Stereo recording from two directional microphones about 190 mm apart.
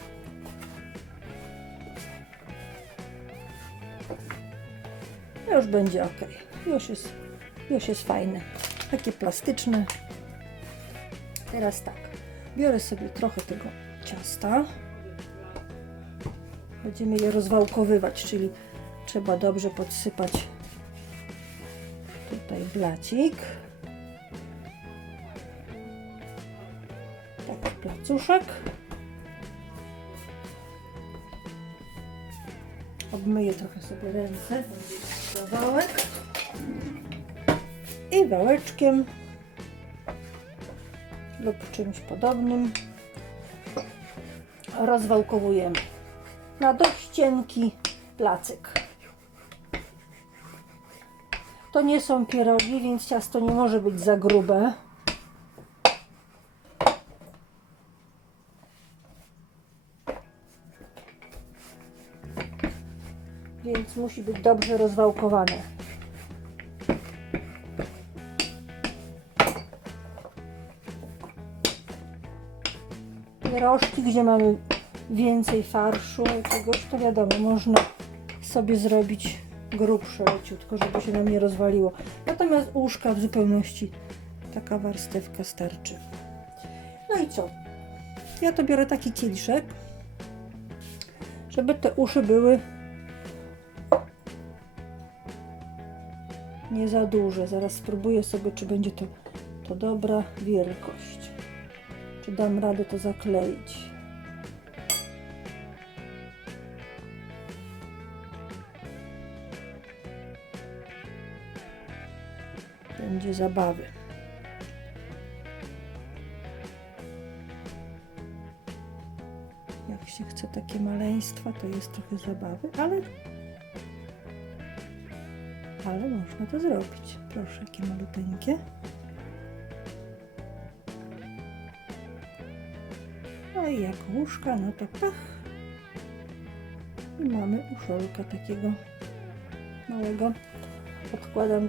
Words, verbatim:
Już będzie ok. Już jest, już jest fajne. Takie plastyczne. Teraz tak. Biorę sobie trochę tego ciasta. Będziemy je rozwałkowywać, czyli trzeba dobrze podsypać tutaj blacik. Taki placuszek. Obmyję trochę sobie ręce. Wałek. I wałeczkiem lub czymś podobnym rozwałkowujemy na dość cienki placyk. To nie są pierogi, więc ciasto nie może być za grube. Więc musi być dobrze rozwałkowane. Pierożki, gdzie mamy więcej farszu jakiegoś, to wiadomo, można sobie zrobić grubsze leciutko, żeby się nam nie rozwaliło. Natomiast uszka w zupełności taka warstewka starczy. No i co? Ja to biorę taki kieliszek, żeby te uszy były nie za duże. Zaraz spróbuję sobie, czy będzie to, to dobra wielkość. Czy dam radę to zakleić. Będzie zabawy. Jak się chce takie maleństwa, to jest trochę zabawy, ale ale można to zrobić. Proszę, jakie maluteńkie. No i jak łóżka, no to pach. I mamy uszolka takiego małego. Odkładam go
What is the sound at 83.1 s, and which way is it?
Music, 45° right (ahead or behind).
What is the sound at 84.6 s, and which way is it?
Speech, 50° right (ahead or behind).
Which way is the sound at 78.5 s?
45° right (ahead or behind).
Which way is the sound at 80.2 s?
40° right (ahead or behind).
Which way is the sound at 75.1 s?
30° right (ahead or behind).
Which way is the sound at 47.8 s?
30° right (ahead or behind).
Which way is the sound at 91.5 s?
30° right (ahead or behind).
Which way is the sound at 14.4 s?
50° right (ahead or behind).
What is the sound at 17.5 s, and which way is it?
Speech, 50° right (ahead or behind).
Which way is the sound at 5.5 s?
45° right (ahead or behind).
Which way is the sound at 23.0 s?
40° right (ahead or behind).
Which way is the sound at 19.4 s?
50° right (ahead or behind).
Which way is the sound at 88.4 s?
40° right (ahead or behind).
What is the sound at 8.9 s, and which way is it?
Speech, 45° right (ahead or behind).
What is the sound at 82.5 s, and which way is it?
Speech, 45° right (ahead or behind).